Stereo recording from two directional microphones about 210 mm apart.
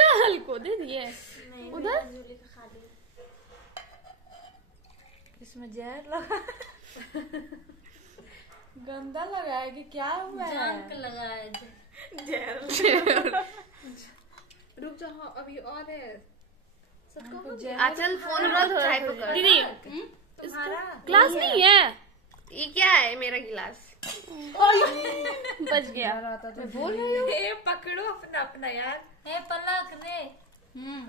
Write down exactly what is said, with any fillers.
को दे दिए उधर इसमें जहर लगा गंदा लगा है कि क्या हुआ है? लगा है जहर। रुक जाओ अभी और है सबको। आचल फोन रख दीदी ग्लास नहीं है ये क्या है? मेरा गिलास बच गया। मैं बोल रही हूँ पकड़ो अपना अपना यार। ए पलक रे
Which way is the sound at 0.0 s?
30° right (ahead or behind).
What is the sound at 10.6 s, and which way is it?
A woman's voice, 50° left (ahead or behind).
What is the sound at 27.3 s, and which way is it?
A woman's voice, 55° left (ahead or behind).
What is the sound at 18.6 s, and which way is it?
A woman's voice, 15° right (ahead or behind).